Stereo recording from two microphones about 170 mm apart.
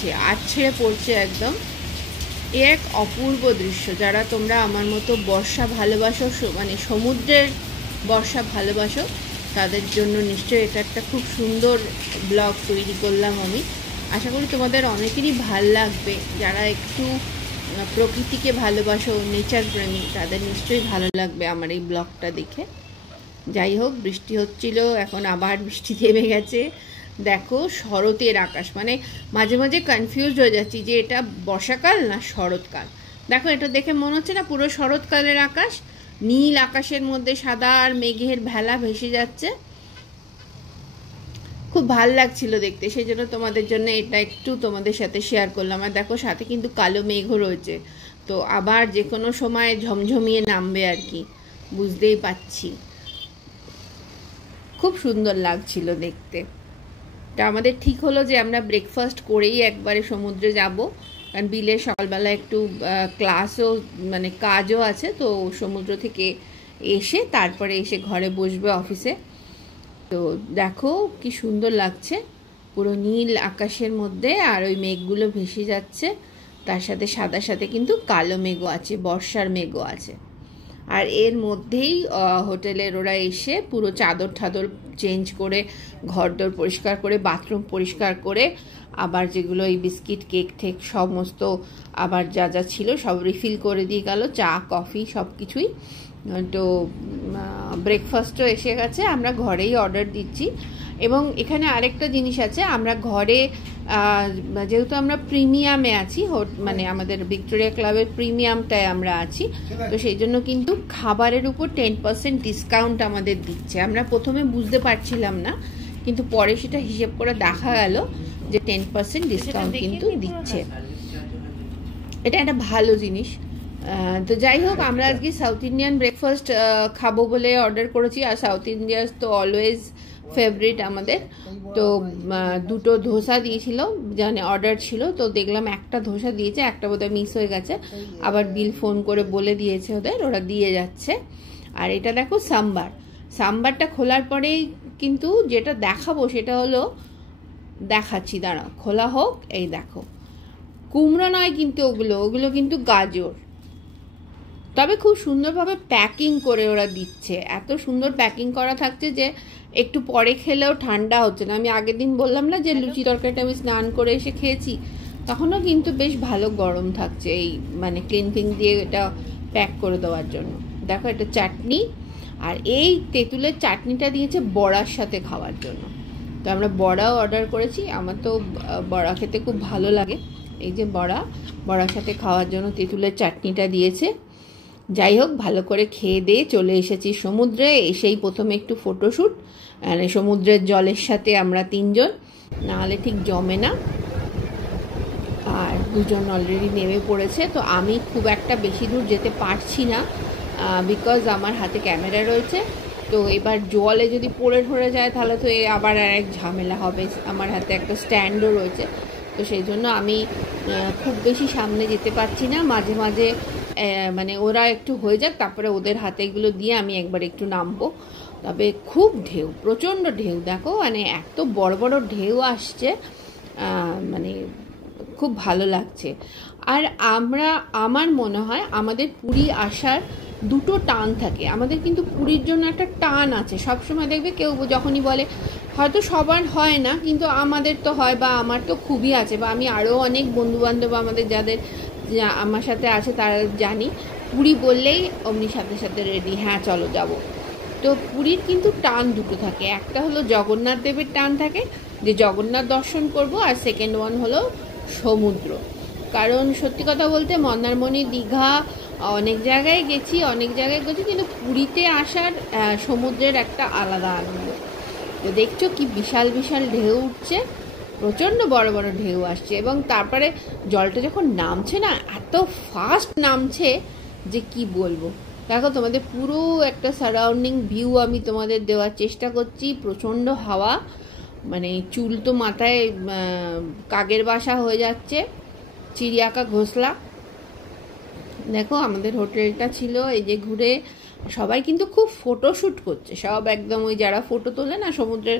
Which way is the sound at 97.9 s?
30° left (ahead or behind).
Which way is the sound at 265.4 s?
30° left (ahead or behind).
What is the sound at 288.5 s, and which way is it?
A woman's voice, 30° left (ahead or behind).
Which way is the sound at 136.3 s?
30° left (ahead or behind).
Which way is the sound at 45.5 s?
40° left (ahead or behind).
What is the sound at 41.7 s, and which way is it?
A woman's voice, 40° left (ahead or behind).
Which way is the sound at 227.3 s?
30° left (ahead or behind).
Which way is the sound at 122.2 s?
35° left (ahead or behind).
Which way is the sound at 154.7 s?
30° left (ahead or behind).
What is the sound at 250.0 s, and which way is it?
A woman's voice, 30° left (ahead or behind).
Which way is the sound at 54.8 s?
35° left (ahead or behind).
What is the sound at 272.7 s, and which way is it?
A woman's voice, 30° left (ahead or behind).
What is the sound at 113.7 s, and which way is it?
A woman's voice, 50° left (ahead or behind).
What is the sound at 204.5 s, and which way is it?
Speech, 30° left (ahead or behind).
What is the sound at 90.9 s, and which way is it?
A woman's voice, 25° left (ahead or behind).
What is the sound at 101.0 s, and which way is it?
A woman's voice, 30° left (ahead or behind).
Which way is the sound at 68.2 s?
35° left (ahead or behind).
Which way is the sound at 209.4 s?
30° left (ahead or behind).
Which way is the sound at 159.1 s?
30° left (ahead or behind).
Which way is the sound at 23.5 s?
45° left (ahead or behind).